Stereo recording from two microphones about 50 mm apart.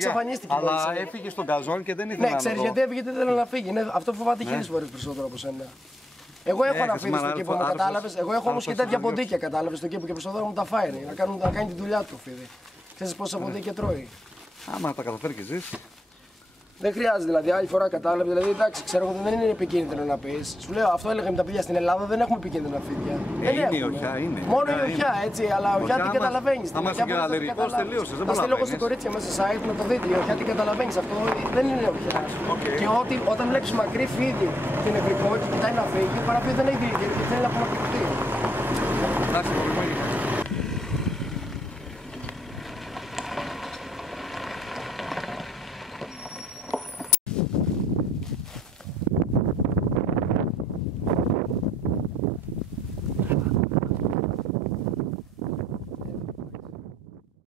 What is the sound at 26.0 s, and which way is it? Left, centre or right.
A man's voice, left.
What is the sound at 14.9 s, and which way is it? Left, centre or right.
Speech, left.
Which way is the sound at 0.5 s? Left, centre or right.
Left.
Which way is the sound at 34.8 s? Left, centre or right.
Right.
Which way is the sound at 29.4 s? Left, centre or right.
Centre.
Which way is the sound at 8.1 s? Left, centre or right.
Centre.